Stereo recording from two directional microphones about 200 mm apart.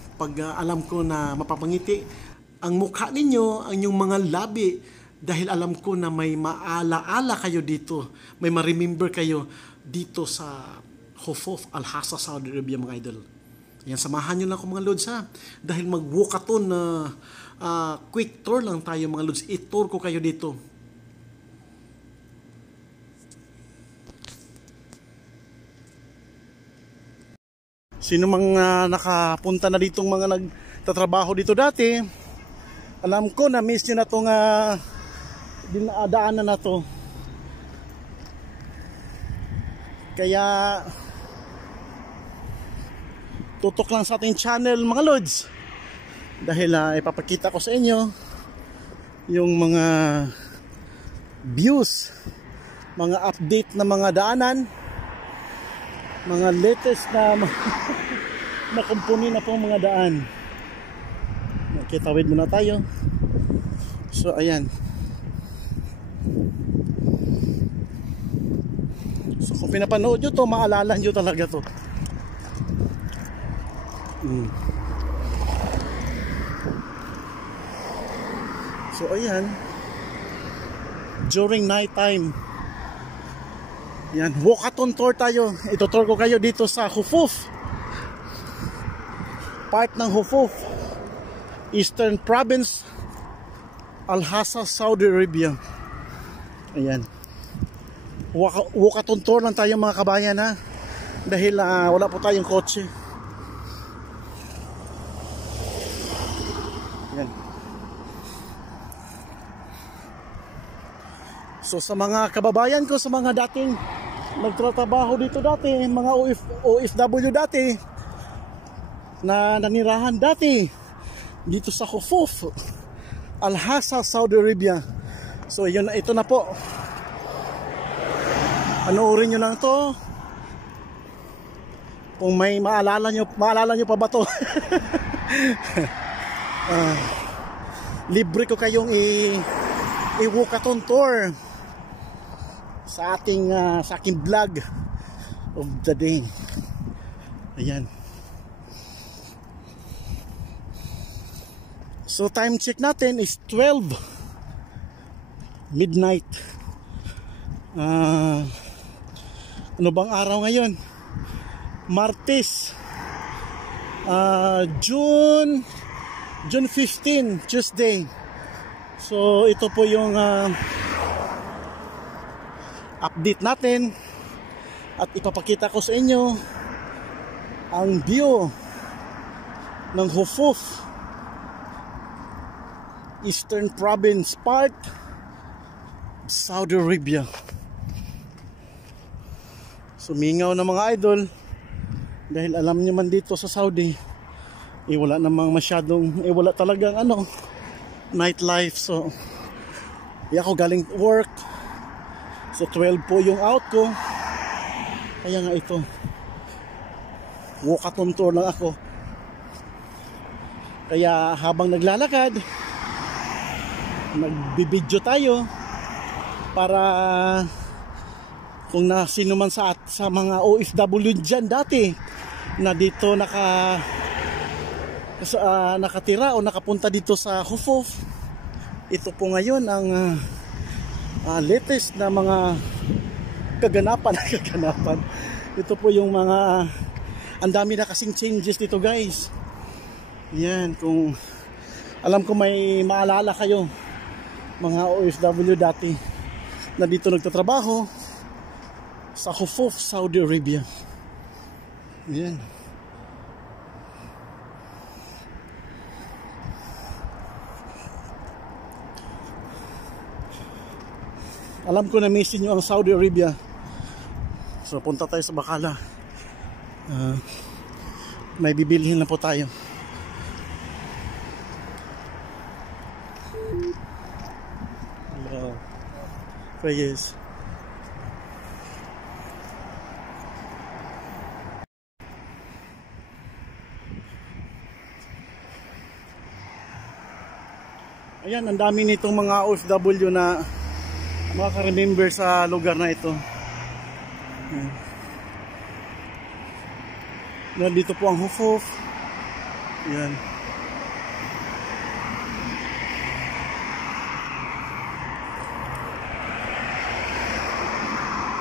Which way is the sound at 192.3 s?
15° right (ahead or behind).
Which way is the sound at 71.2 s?
25° right (ahead or behind).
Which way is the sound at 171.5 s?
15° right (ahead or behind).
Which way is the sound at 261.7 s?
35° right (ahead or behind).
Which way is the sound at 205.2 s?
30° right (ahead or behind).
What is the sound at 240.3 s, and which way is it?
Speech, 5° right (ahead or behind).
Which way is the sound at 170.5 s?
55° left (ahead or behind).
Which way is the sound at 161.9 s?
40° right (ahead or behind).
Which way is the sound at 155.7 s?
35° right (ahead or behind).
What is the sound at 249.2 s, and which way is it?
Speech, 25° right (ahead or behind).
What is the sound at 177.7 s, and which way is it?
Speech, 25° right (ahead or behind).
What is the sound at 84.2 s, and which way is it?
Speech, 5° right (ahead or behind).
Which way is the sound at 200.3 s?
25° right (ahead or behind).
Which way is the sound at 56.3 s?
25° right (ahead or behind).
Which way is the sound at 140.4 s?
20° right (ahead or behind).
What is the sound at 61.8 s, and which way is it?
Speech, 40° right (ahead or behind).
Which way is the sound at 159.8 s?
35° right (ahead or behind).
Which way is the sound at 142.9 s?
20° right (ahead or behind).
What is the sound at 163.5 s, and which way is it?
Vehicle, 25° left (ahead or behind).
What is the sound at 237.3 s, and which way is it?
Speech, 30° right (ahead or behind).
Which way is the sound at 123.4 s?
10° right (ahead or behind).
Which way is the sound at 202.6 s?
35° right (ahead or behind).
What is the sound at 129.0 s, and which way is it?
Speech, 15° right (ahead or behind).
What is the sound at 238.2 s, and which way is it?
Speech, 35° right (ahead or behind).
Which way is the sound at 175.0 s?
30° right (ahead or behind).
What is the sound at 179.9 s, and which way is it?
Speech, 25° right (ahead or behind).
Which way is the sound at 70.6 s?
20° right (ahead or behind).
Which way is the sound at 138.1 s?
20° right (ahead or behind).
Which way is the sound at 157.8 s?
35° right (ahead or behind).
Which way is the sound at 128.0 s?
55° left (ahead or behind).